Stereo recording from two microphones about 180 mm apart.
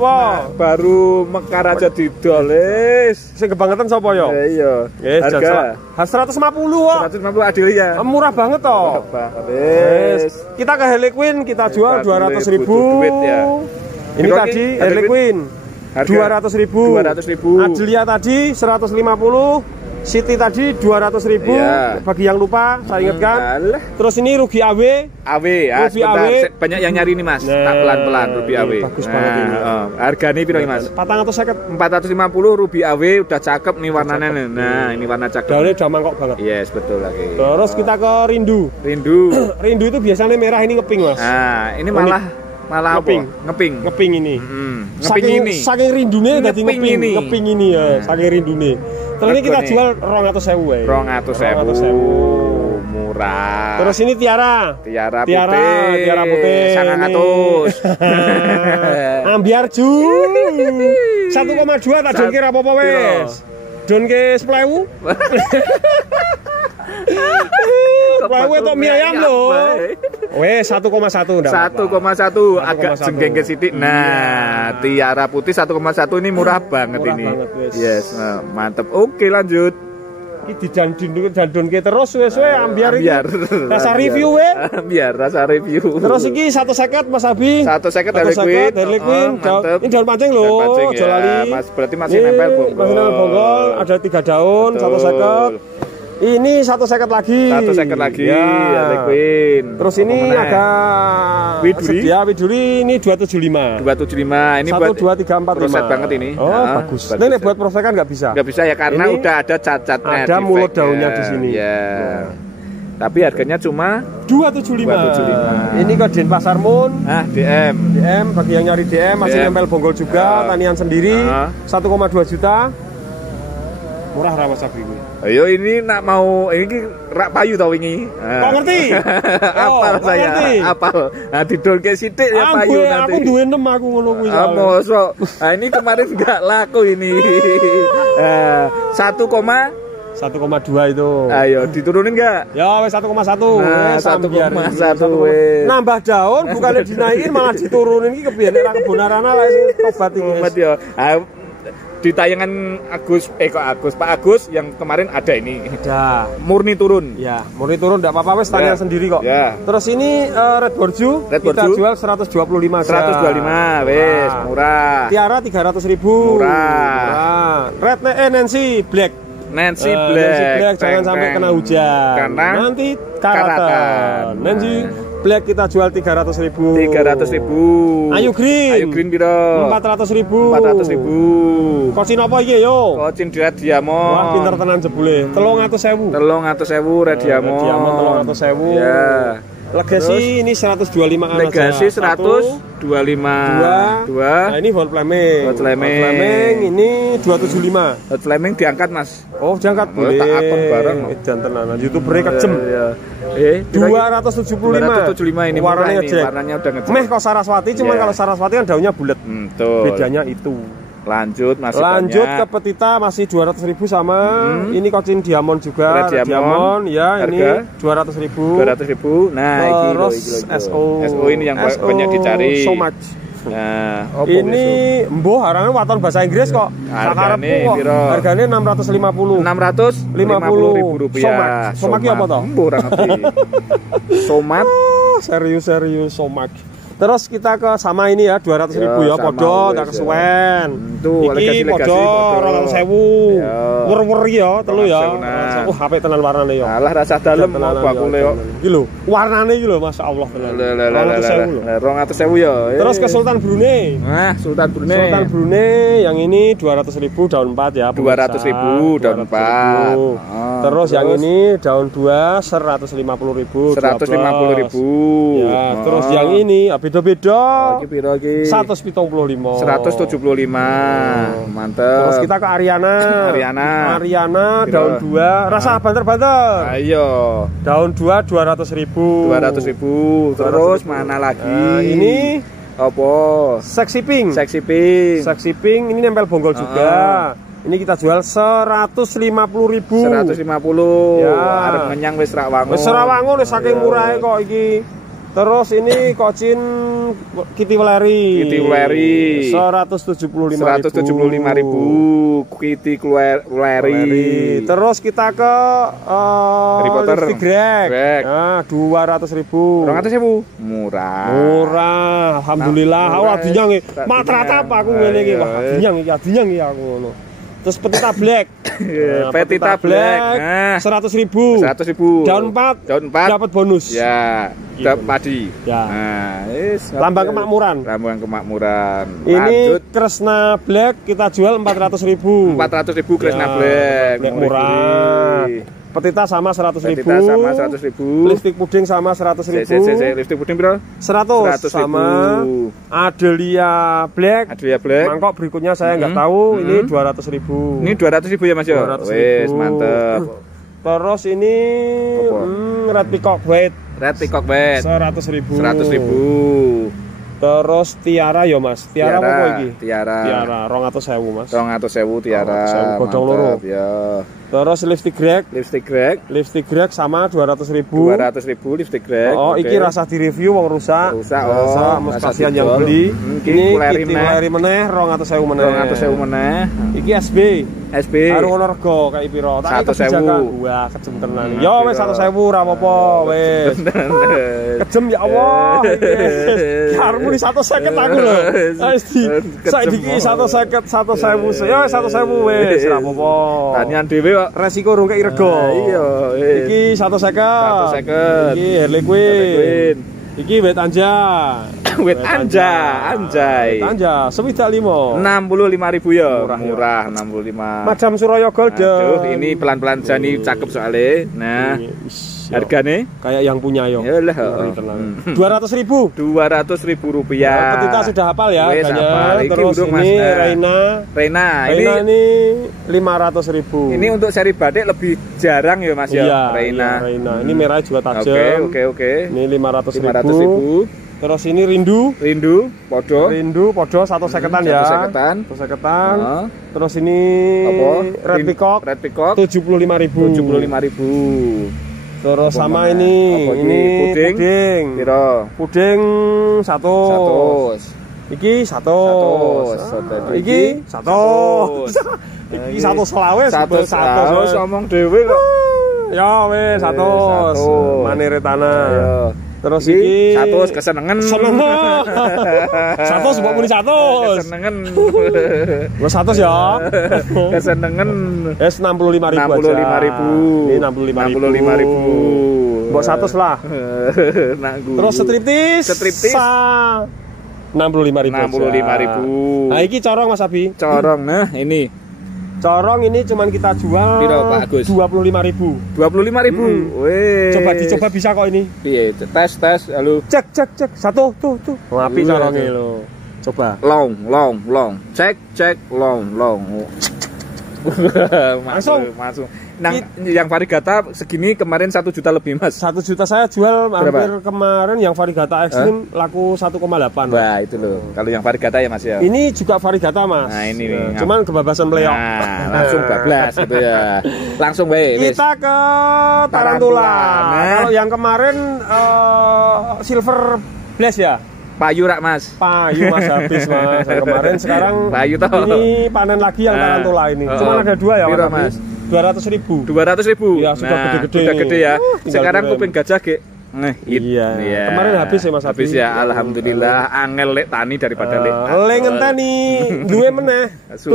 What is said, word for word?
Wah, wow. Baru mekar aja didol, wis. Sing kebangetan sapa yo? Iya. Wis harga seratus lima puluh kok. seratus lima puluh Adelia. Murah banget toh. Wis. Kita ke Harley Quinn kita jual dua ratus ribu. Ya. Ini Biro tadi Harley Quinn dua ratus ribu. dua ratus ribu. Adelia tadi seratus lima puluh. City tadi dua ratus ribu. Ya. Bagi yang lupa saya ingatkan. Hmm. Terus ini Ruby A W. A W ya, Ruby A W. Banyak yang nyari ini Mas. Nah, tak pelan-pelan Ruby A W. Bagus nah, banget ini. Uh, harga ini berapa Mas? empat ratus lima puluh Ruby A W udah cakep nih warnanya. Cakep. Nah, ini warna cakep. Daunnya udah mangkok banget. Yes, betul lagi. Terus kita ke Rindu. Rindu. Rindu itu biasanya merah, ini ngeping Mas. Nah, ini malah malah ngeping. Ngeping. Ngeping ini. Hmm. Ngeping saking, ini. Saking rindunya jadi ngeping ini. Ngeping ini ya, hmm. Saking rindunya. Terus ini kita jual dua ratus ribu ya. dua ratus ribu. Murah. Terus ini Tiara. Tiara, Tiara putih. Tiara putih. Sangat ngatus. Ambiar ju. satu koma dua tak don kira apa-apa wes. Don ke sepuluh. Sepuluh itu mie ayam loh. Wes satu koma satu enggak. satu koma satu agak jengking ke sidik. Nah, Tiara putih satu koma satu ini murah banget murah ini. Banget, yes, nah, mantep. Oke, lanjut. Iki dijandon-jandonke terus wes-wes ambiar iki. Rasa review we. Ambiar rasa review. Terus iki satu seket Mas Abi. satu seket Harley Quinn. Harley Quinn. Ini daun pancing loh. Jolali. Mas berarti masih nempel bonggol. Masih nempel bonggol, ada tiga daun, satu seket. Ini satu seket lagi. Satu seket lagi. Ya. Harley Quinn. Terus ini ada Widuri. Ya, Widuri ini dua tujuh lima. dua tujuh lima. Ini satu dua tiga empat lima. Proset banget ini. Oh, nah, bagus. bagus. Ini buat prosekan nggak bisa. Nggak bisa ya karena ini udah ada cat-catnya. Ada mulut daunnya di sini. Ya. Nah. Tapi harganya cuma dua tujuh lima. Ini ke Denpasar Moon. Ah, D M. D M bagi yang nyari D M masih nempel bonggol juga, uh. tanian sendiri. Uh. satu koma dua juta. Murah rawas sapi ini. Ayo ini nak mau ini rak payu tau ini. Kok ngerti? Apal oh, saya. Ngerti? Apal. Nah didol ke sithik ya ah, payu gue, nanti. Aku duwe enam aku ngono kuwi. Ah mosok. Nah ini kemarin enggak laku ini. Nah, satu koma dua itu. Ayo diturunin enggak? Ya wes satu koma satu. Nah, satu koma satu wes. Nambah daun bukannya dinaikin malah diturunin iki kepiye nek ra kebonarana lah tobat iki. Tobat ya. Di tayangan Agus, eh kok Agus, Pak Agus yang kemarin ada ini. Ada. Murni turun. Ya, murni turun enggak apa-apa wes tanya ya. Sendiri kok. Ya. Terus ini uh, Red Borju Red kita Borju. Jual seratus dua puluh lima. seratus dua puluh lima wes, murah. Tiara tiga ratus ribu. Murah. Murah. Red eh Nancy Black. Nancy uh, Black. Nancy Black jangan peng, sampai peng. Kena hujan. Karena nanti karatan. Nancy Black kita jual tiga ratus ribu. tiga ratus ribu. Ayu Green. Ayu Green piro? empat ratus ribu. empat ratus ribu. Kocin apa iki yo? Kocin Red Diamond. Wah, pinter tenan jebule. tiga ratus ribu. tiga ratus ribu Red Diamond. Red Diamond tiga ratus ribu. Ya. Legacy terus, ini seratus dua puluh lima aja. Legacy seratus dua puluh lima. Dua. Dua. Nah, ini Hot Flaming. Hot Flaming. Hot Flaming ini dua ratus tujuh puluh lima. Hot Flaming diangkat, Mas. Oh, diangkat boleh. Tak akun bareng. Edan tenanan. YouTuber kejem. Iya. Eh, dua ratus tujuh puluh lima. dua ratus tujuh puluh lima ini warnanya ini. Warnanya udah ngecek. Meh kok Saraswati, cuman yeah. Kalau Saraswati kan daunnya bulat. Hmm, bedanya itu. Lanjut masih lanjut banyak. Ke Petita masih dua ratus ribu sama hmm. ini Kocin Diamond juga. Red Diamond, Diamond ya harga? Ini dua ratus ribu. dua ratus ribu. Nah, terus S O. S O ini yang S O banyak dicari. So much. Nah, oh, ini mbuh harangan waton bahasa Inggris kok. Harganya harganya enam ratus lima puluh. enam ratus lima puluh ribu rupiah. Somak. Somak apa toh? Mbuh ora ngerti. Somat. Serius serius somak. Terus kita ke sama ini ya dua ratus ribu ya, podo tak kesuwen. Tuh, iki podo dua ratus ribu. Wer-wer ya, telu ya. Oh, H P tenan warnane ya. Alah rasa dalem bakule kok. Iki lho, warnane iki lho masyaallah tenan. dua ratus ribu lho. dua ratus ribu ya. Terus ke Sultan Brunei. Nah, Sultan Brunei. Sultan Brunei yang ini dua ratus ribu daun empat ya. dua ratus ribu daun empat. Terus yang ini daun dua seratus lima puluh ribu. seratus lima puluh ribu. Ya, terus yang ini beda-beda. Seratus tujuh puluh lima. seratus tujuh puluh lima. Oh, mantap. Terus kita ke Ariana. Ariana. Ariana daun dua, rasa banter-banter. Ayo. Daun dua dua ratus ribu. Dua ratus ribu. Terus mana lagi? Uh, ini apa? Sexy pink. Sexy pink. Sexy pink. Ini nempel bonggol uh. juga. Ini kita jual seratus lima puluh ribu. Seratus lima puluh. Ya. Arep menyang wis Rawangun. Wis Rawangun wis saking murah kok iki. Terus ini kocin Kitty Weleri. Kitty Weleri seratus tujuh puluh lima ribu. seratus tujuh puluh lima ribu Kitty Weleri. Terus kita ke uh, Harry Potter Greg. Greg. Nah, dua ratus ribu. dua ratus ribu. Murah. Murah. Alhamdulillah. Nah, awak dinyang iki. Matratap aku ngene iki kok. Dinyang iki, dinyang iki aku ngono. Terus Petita Black. Nah, Petita Black. Nah, seratus ribu. seratus ribu. Daun empat. Daun empat. Dapat bonus. Ya. Dapat padi. Ya. Nah, is, lambang kemakmuran. Lambang kemakmuran. Ini lanjut. Kresna Black kita jual empat ratus ribu. empat ratus ribu Kresna ya, Black. Black murah. Petita sama seratus ribu. Petita sama seratus ribu. Lipstick puding sama seratus ribu. C, C, C, Lipstick puding berapa? seratus. seratus sama Adelia Black. Adelia Black. Mangkok berikutnya saya nggak mm -hmm. tahu. Mm -hmm. Ini dua ratus ribu. Ini dua ratus ribu ya Mas yo. Wes mantap. Terus ini hmm, Red Peacock White. Red Peacock White. seratus ribu. seratus ribu. Terus Tiara yo Mas. Tiara, tiara apa iki? Tiara. Tiara dua ratus ribu Mas. dua ratus ribu Tiara. Godong loro. Ya. Terus lipstick Greg. Lipstick Greg. Lipstick Greg sama dua ratus ribu. dua ratus ribu lipstick Greg. Oh, okay. Iki rasa di review wong rusak. Rusak. Oh, Mas kasihan yang beli. Hmm, ini Kitty Weleri meneh dua ratus ribu meneh. dua ratus ribu meneh. Iki S B. S B. Karo ono rego kayak piro? seratus ribu. Wah, kejem tenan. Yo wis seratus ribu ora apa-apa wis. Kejem ya Allah. Karmu di seratus lima puluh aku lho. Wis di saiki seratus lima puluh seratus ribu. Yo seratus ribu wis ora apa-apa. Tanian dhewe kok resiko rung kei rego. Iya. Iki seratus lima puluh. seratus lima puluh. Iki Harley Quinn. Iki wit anja. Wit anja, anjay. Wit anja, swidak lima. enam puluh lima ribu ya. Murah, murah enam puluh lima. Madam Suraya Gold. Aduh, ini pelan-pelan Jani cakep soalnya. Nah, harganya kayak yang punya yo. Yalah, dua ratus ribu. dua ratus ribu rupiah. Petita sudah hafal ya harganya. Terus ini Reina. Reina, ini ini lima ratus ribu. Ini untuk seri batik lebih jarang ya Mas ya. Reina. Reina. Ini merah juga tajam. Oke, oke, oke. Ini lima ratus ribu. Terus ini rindu, rindu, podo, rindu, podo satu seketan hmm, ya, satu seketan, satu seketan. Uh. Terus ini apa? Red Peacock, Red Peacock, tujuh puluh lima ribu, tujuh puluh lima ribu. Terus apa sama mana? ini, apa ini puding, puding, Piro? Puding satu, satu. Iki satu, satu. Iki satu, iki satu selawe, satu, satu. Ngomong dewe kok. Ya wes satu, Mane Retana. Terus iki satu kesenengan. Senengan. Satu sebab muni satu. Kesenengan. Gua satu ya. Kesenengan. Es enam puluh lima ribu. enam puluh lima ribu. Ini enam puluh lima ribu. Mbok satu lah. Terus striptis. Striptis. enam puluh lima ribu. enam puluh lima ribu. Nah, iki corong Mas Abi. Corong nah ini. Corong ini cuman kita jual dua puluh lima ribu. dua puluh lima ribu. Hmm. Coba dicoba bisa kok ini. Iya, tes tes halo. Cek cek cek. Satu tuh tuh. Ngapi corongnya lo. Coba. Long long long. Cek cek long long. Langsung masuk. Nah, yang varigata segini kemarin satu juta lebih Mas. Satu juta saya jual hampir kemarin yang varigata ekstrim huh? laku satu koma delapan. Wah itu loh. Hmm. Kalau yang varigata ya Mas ya. Ini juga varigata Mas. Nah ini nih. Nah, cuman kebebasan meleok. Nah, langsung bablas gitu ya. Langsung baik. Kita ke tarantula. Nah. Kalau yang kemarin uh, silver blast ya. Payu rak Mas. Payu Mas habis Mas. Yang kemarin sekarang payu toh. Ini panen lagi yang tarantula ini. Oh. Cuman ada dua ya Mas. Mas. dua ratus ribu. dua ratus ribu. Ya sudah gede-gede. Nah, sudah gede ya. Uh, sekarang kuping gajah ge. Nah, iya. iya. Kemarin habis ya Mas. Habis ya. Alhamdulillah. Angel lek tani daripada uh, lek. Le ngenteni duwe meneh.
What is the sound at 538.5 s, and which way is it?
Speech, 25° right (ahead or behind).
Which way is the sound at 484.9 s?
40° right (ahead or behind).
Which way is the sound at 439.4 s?
45° right (ahead or behind).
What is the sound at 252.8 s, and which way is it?
Speech, 35° right (ahead or behind).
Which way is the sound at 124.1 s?
50° right (ahead or behind).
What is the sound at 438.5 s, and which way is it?
Speech, 30° right (ahead or behind).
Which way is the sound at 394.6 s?
20° right (ahead or behind).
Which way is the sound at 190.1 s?
50° right (ahead or behind).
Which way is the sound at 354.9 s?
50° right (ahead or behind).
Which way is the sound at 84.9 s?
15° left (ahead or behind).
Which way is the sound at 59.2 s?
45° right (ahead or behind).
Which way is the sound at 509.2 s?
25° right (ahead or behind).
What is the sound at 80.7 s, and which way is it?
Speech, 40° right (ahead or behind).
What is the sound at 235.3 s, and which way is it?
Speech, 30° right (ahead or behind).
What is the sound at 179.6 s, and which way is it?
Speech, 40° right (ahead or behind).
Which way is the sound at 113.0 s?
10° left (ahead or behind).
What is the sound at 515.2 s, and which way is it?
Speech, 25° right (ahead or behind).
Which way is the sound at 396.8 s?
40° right (ahead or behind).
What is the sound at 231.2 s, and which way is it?
Speech, centre (ahead or behind).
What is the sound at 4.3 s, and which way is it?
Speech, 15° left (ahead or behind).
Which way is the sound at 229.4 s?
Centre (ahead or behind).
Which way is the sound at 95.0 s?
30° right (ahead or behind).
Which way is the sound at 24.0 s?
35° right (ahead or behind).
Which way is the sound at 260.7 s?
30° right (ahead or behind).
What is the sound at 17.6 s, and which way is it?
A man's voice, 25° right (ahead or behind).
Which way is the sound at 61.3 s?
60° right (ahead or behind).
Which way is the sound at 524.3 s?
40° right (ahead or behind).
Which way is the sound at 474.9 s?
45° right (ahead or behind).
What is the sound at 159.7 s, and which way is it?
A man's voice, 20° right (ahead or behind).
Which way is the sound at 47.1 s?
40° right (ahead or behind).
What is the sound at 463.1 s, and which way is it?
Speech, 45° right (ahead or behind).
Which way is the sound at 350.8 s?
5° right (ahead or behind).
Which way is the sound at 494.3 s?
15° left (ahead or behind).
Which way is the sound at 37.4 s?
40° right (ahead or behind).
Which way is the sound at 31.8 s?
5° left (ahead or behind).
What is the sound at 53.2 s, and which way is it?
Mantra, 5° left (ahead or behind).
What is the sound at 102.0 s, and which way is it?
Speech, 30° right (ahead or behind).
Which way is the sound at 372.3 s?
20° right (ahead or behind).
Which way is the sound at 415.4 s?
35° right (ahead or behind).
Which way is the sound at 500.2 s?
10° left (ahead or behind).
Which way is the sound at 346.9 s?
10° right (ahead or behind).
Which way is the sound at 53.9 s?
35° right (ahead or behind).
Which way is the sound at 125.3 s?
15° left (ahead or behind).